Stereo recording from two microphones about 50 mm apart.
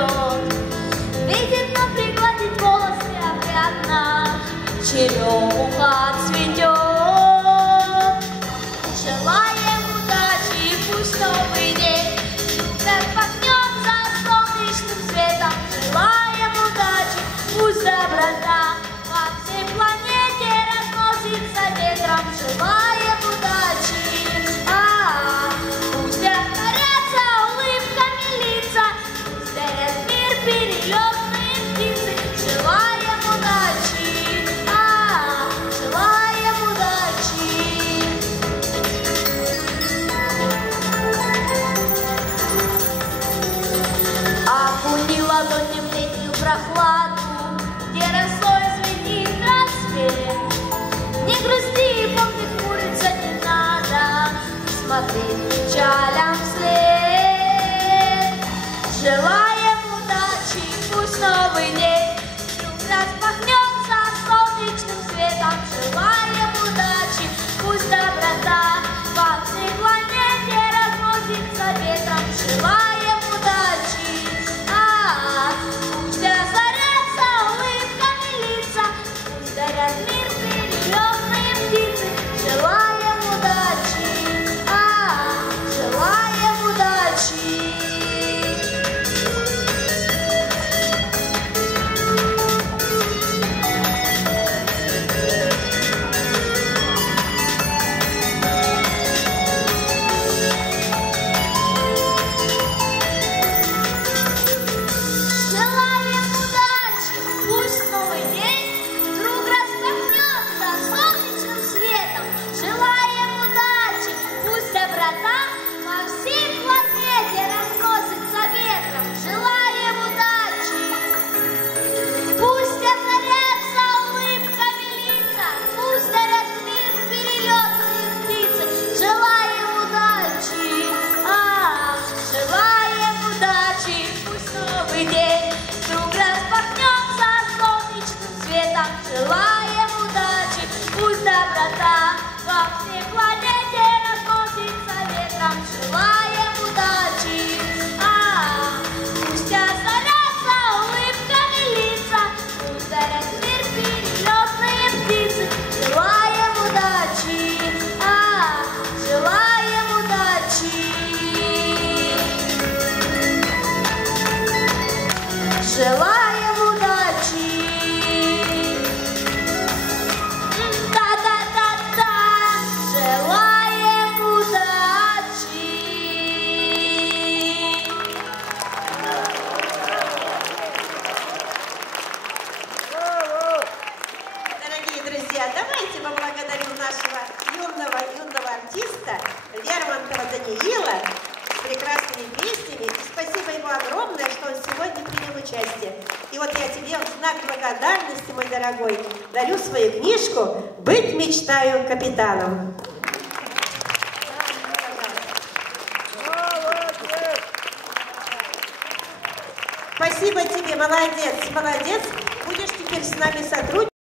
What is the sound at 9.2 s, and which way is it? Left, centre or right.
Music, centre.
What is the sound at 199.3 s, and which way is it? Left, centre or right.
Speech, left.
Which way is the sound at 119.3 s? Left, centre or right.
Centre.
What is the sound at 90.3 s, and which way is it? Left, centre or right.
Music, centre.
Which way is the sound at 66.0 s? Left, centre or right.
Centre.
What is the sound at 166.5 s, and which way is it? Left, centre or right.
Music, centre.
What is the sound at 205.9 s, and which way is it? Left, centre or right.
Applause, right.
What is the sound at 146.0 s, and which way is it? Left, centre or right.
Music, centre.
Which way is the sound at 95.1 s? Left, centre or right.
Centre.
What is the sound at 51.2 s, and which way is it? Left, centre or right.
Music, left.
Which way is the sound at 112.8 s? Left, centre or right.
Centre.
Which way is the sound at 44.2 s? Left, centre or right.
Centre.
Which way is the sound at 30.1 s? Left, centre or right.
Centre.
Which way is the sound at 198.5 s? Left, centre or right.
Centre.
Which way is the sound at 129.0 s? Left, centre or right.
Centre.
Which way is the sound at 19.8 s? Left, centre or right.
Centre.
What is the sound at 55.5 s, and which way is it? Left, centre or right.
Music, left.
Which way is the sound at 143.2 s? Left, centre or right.
Left.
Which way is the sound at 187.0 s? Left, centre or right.
Right.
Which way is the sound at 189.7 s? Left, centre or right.
Centre.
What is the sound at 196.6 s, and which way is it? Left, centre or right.
Clapping, centre.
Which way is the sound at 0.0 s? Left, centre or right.
Centre.